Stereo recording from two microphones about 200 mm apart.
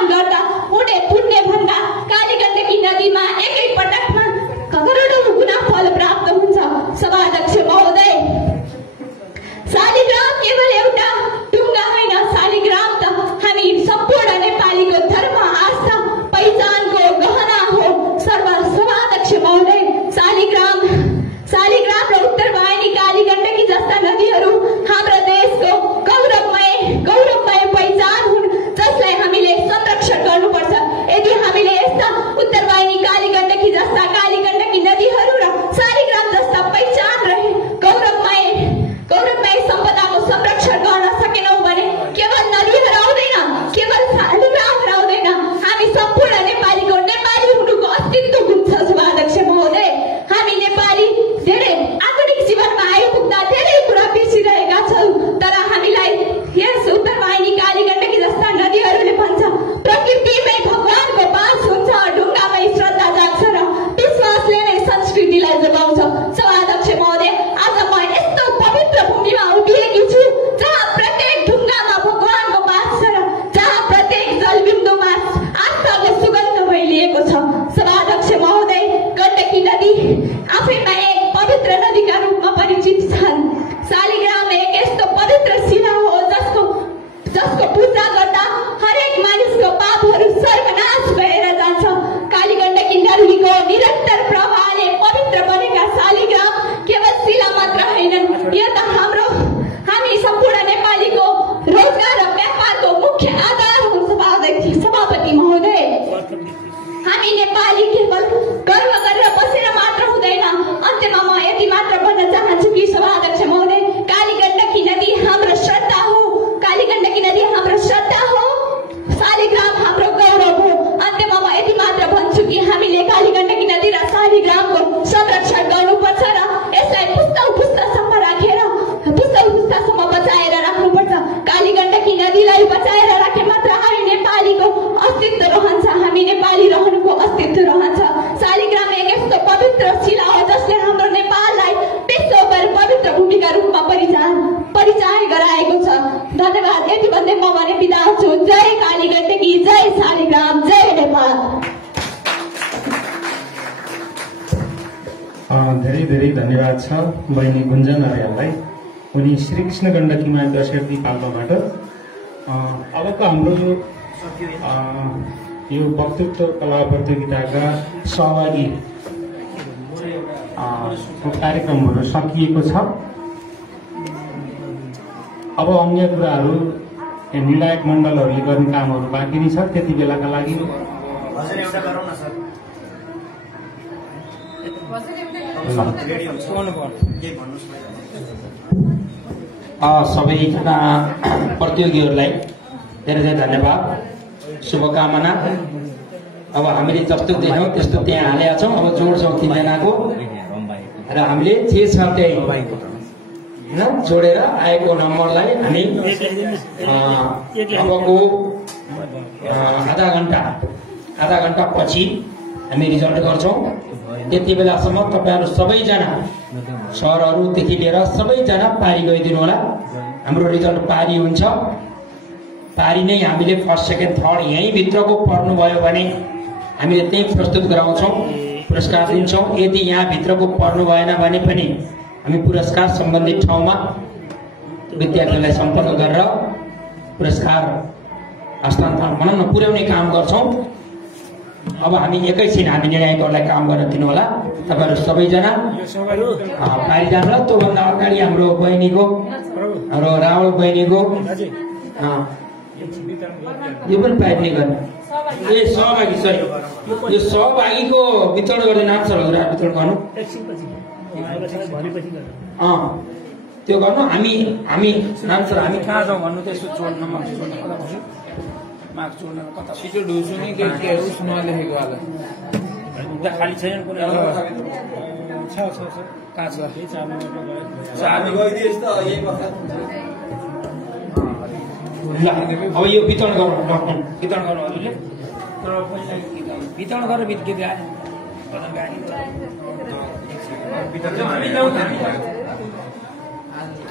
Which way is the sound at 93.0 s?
55° right (ahead or behind).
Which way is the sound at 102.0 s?
50° right (ahead or behind).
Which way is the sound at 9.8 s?
55° right (ahead or behind).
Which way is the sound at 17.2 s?
50° right (ahead or behind).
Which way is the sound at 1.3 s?
55° right (ahead or behind).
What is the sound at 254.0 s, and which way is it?
A man's voice, 55° right (ahead or behind).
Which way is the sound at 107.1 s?
55° right (ahead or behind).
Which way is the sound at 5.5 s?
55° right (ahead or behind).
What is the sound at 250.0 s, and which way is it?
A man's voice, 55° right (ahead or behind).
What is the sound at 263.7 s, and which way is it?
A man's voice, 55° right (ahead or behind).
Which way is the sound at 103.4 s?
55° right (ahead or behind).